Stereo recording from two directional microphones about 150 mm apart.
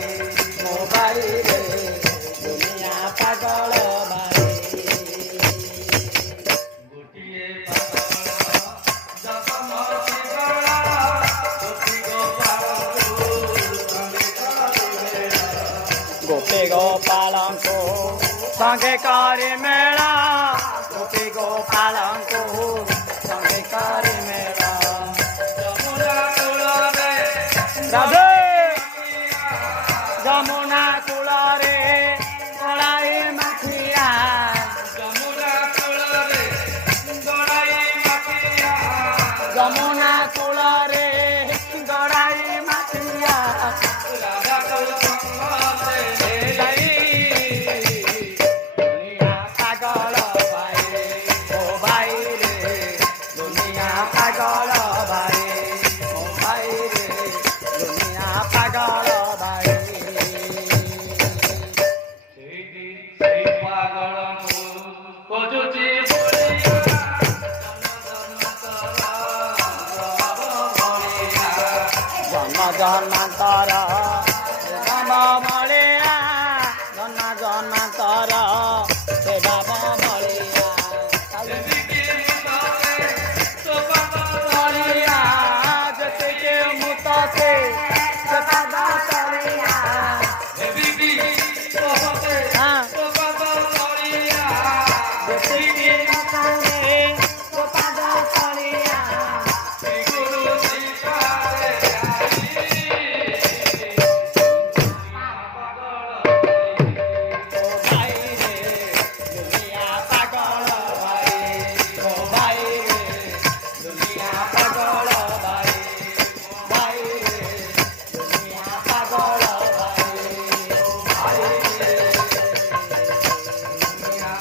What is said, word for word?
mobile દુનિયા પાગળ ગોપી ગોપાલંકો સંગે કરી મેળા ગોપી ગોપાલંકો સંગે કરી મેળા રાધે જમુના કુળરે દોડાઈ માખિયા જમુના કુળરે દોડાઈ માખિયા જમુના કુળરે દોડાઈ માખિયા રાધા કુળ জন্মান্তর বাবা মলিয়া জন্ম জন্মান্তর সে বাবা মলিয়া মলিয়া যেতে মুততে সদা চলিয়া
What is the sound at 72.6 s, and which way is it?
Music, 25° right (ahead or behind).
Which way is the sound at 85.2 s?
25° right (ahead or behind).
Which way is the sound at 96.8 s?
50° right (ahead or behind).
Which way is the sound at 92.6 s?
30° right (ahead or behind).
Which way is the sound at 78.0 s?
35° right (ahead or behind).